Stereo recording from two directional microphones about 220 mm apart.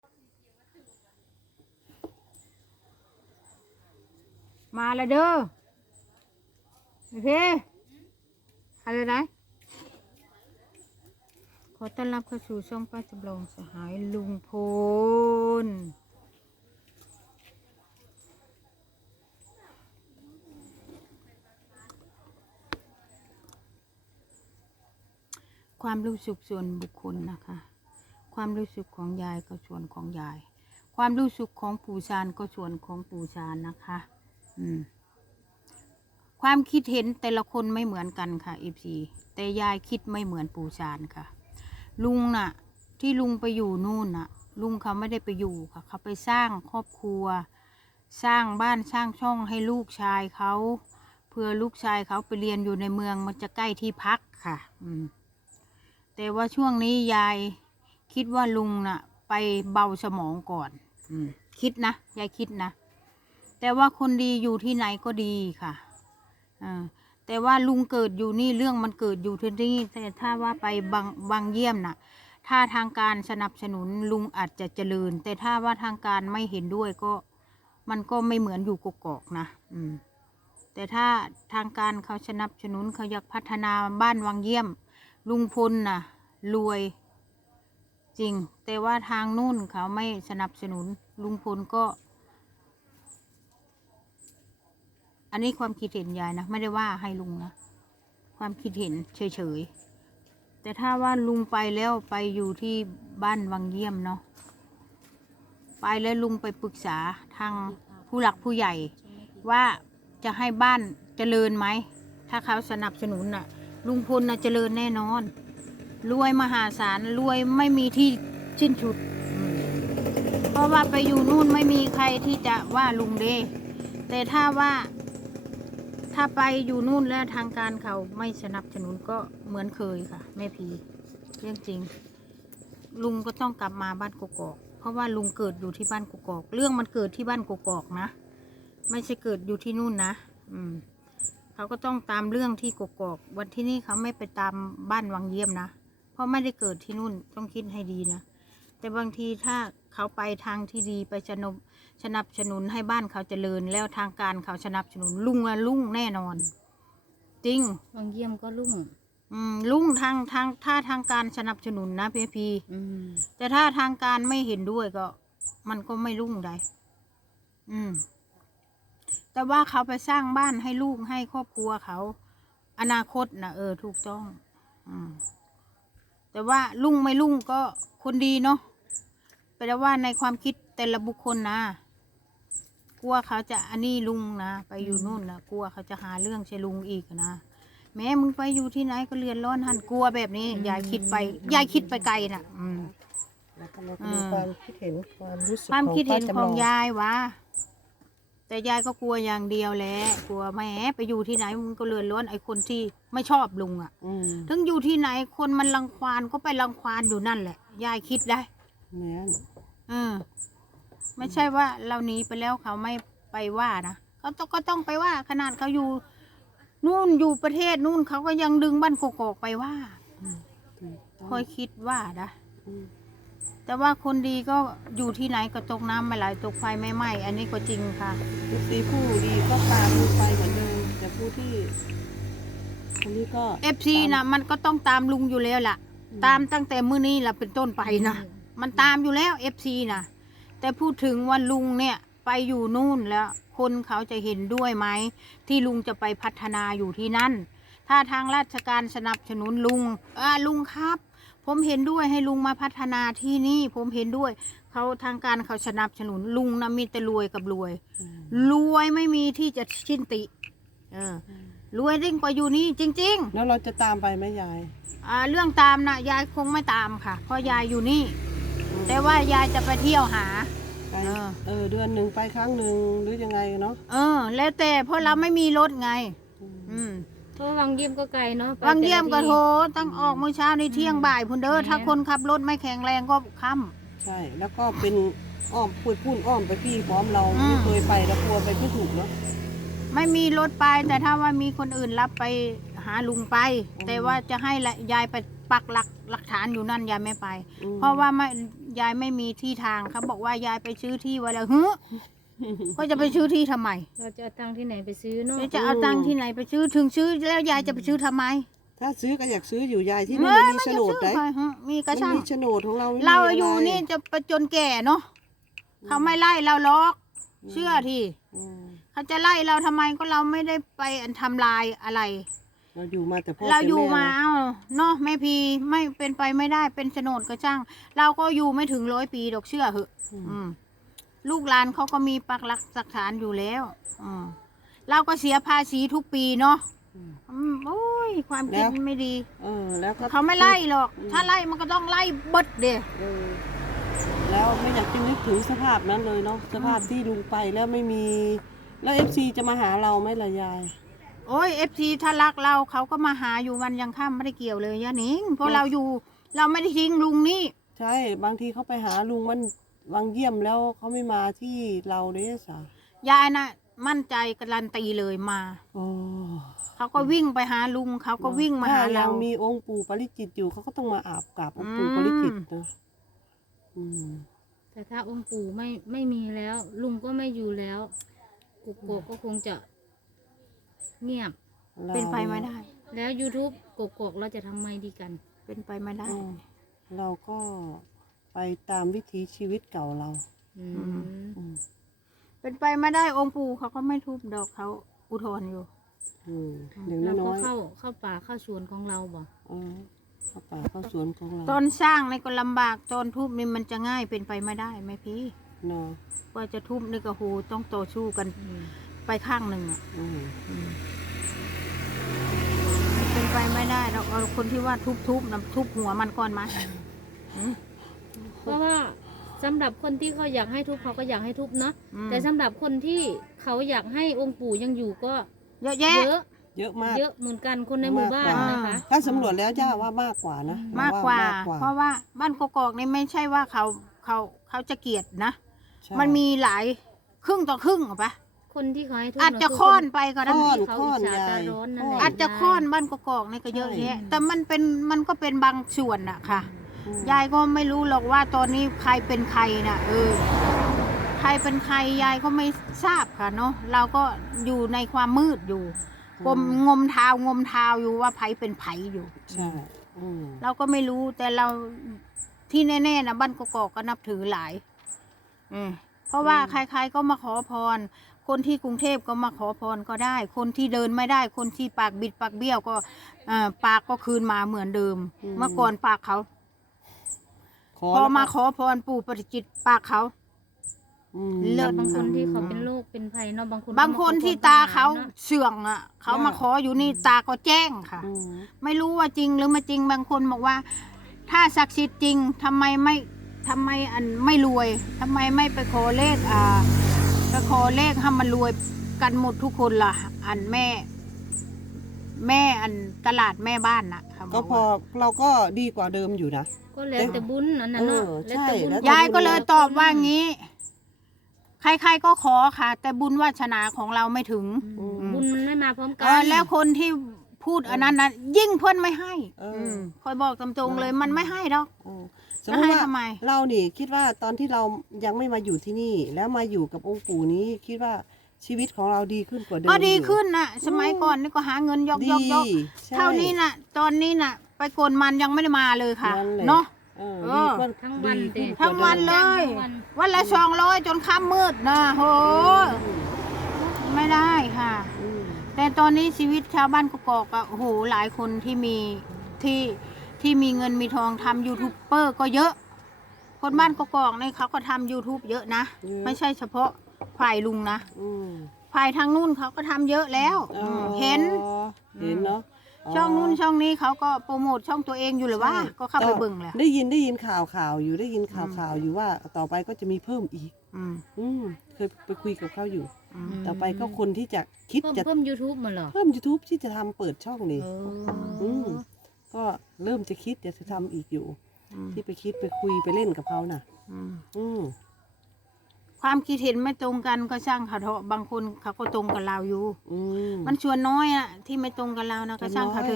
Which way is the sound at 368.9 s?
35° left (ahead or behind).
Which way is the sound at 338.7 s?
5° left (ahead or behind).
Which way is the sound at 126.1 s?
Centre (ahead or behind).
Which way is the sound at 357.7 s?
35° left (ahead or behind).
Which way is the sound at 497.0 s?
20° right (ahead or behind).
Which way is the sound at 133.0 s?
Centre (ahead or behind).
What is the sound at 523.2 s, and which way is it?
Speech, 30° left (ahead or behind).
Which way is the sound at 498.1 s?
Centre (ahead or behind).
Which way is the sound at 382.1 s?
Centre (ahead or behind).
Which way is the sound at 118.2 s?
50° left (ahead or behind).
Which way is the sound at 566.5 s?
30° left (ahead or behind).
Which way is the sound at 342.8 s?
50° left (ahead or behind).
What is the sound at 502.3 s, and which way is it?
Speech, 5° right (ahead or behind).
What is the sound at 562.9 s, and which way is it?
Speech, 5° left (ahead or behind).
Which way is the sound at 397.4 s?
40° right (ahead or behind).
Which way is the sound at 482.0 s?
40° right (ahead or behind).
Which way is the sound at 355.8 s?
5° left (ahead or behind).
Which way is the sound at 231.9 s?
50° left (ahead or behind).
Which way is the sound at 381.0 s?
40° right (ahead or behind).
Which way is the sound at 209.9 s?
Centre (ahead or behind).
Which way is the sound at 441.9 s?
5° left (ahead or behind).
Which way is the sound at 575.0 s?
40° right (ahead or behind).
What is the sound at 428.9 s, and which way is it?
Speech, 30° left (ahead or behind).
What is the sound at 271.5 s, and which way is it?
Speech, 25° left (ahead or behind).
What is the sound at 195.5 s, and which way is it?
A woman's voice, 5° left (ahead or behind).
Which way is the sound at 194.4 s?
35° left (ahead or behind).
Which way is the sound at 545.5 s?
Centre (ahead or behind).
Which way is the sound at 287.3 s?
Centre (ahead or behind).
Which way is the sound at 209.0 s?
30° left (ahead or behind).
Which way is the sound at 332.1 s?
Centre (ahead or behind).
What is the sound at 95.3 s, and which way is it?
Speech, centre (ahead or behind).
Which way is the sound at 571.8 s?
25° left (ahead or behind).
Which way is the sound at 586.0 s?
Centre (ahead or behind).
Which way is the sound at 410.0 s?
50° left (ahead or behind).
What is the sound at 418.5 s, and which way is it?
A woman's voice, 35° right (ahead or behind).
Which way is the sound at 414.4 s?
Centre (ahead or behind).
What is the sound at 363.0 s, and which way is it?
A woman's voice, centre (ahead or behind).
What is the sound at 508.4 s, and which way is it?
Speech, 25° left (ahead or behind).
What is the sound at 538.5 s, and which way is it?
A woman's voice, 15° right (ahead or behind).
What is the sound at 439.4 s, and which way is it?
A woman's voice, centre (ahead or behind).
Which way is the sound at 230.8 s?
50° left (ahead or behind).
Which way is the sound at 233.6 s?
Centre (ahead or behind).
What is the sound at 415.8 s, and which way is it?
Speech, centre (ahead or behind).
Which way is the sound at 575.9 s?
30° left (ahead or behind).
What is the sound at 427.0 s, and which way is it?
Speech, 35° right (ahead or behind).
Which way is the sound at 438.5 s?
35° right (ahead or behind).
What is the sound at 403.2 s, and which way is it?
Speech, centre (ahead or behind).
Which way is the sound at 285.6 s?
50° left (ahead or behind).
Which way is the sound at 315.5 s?
Centre (ahead or behind).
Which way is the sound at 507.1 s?
35° right (ahead or behind).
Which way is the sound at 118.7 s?
50° left (ahead or behind).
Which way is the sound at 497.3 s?
Centre (ahead or behind).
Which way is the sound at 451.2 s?
Centre (ahead or behind).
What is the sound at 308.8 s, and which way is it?
Speech, 30° left (ahead or behind).